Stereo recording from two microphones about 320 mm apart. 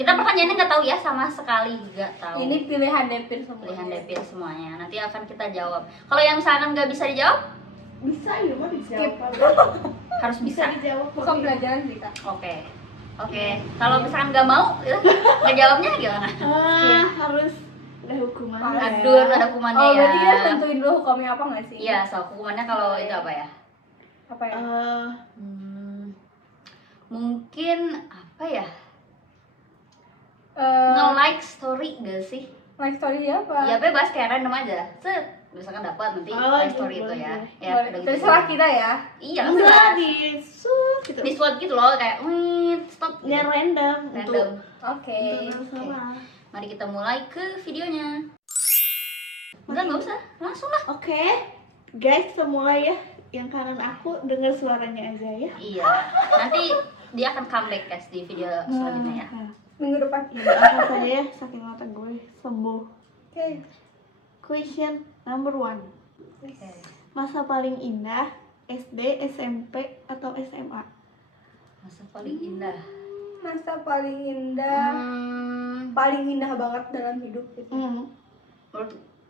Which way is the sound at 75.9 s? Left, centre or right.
Centre.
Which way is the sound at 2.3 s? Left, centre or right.
Centre.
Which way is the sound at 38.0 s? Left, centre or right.
Centre.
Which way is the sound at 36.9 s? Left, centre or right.
Centre.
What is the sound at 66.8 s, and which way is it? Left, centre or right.
A woman's voice, centre.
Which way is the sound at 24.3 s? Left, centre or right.
Centre.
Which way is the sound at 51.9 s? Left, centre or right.
Left.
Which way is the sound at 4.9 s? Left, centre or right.
Centre.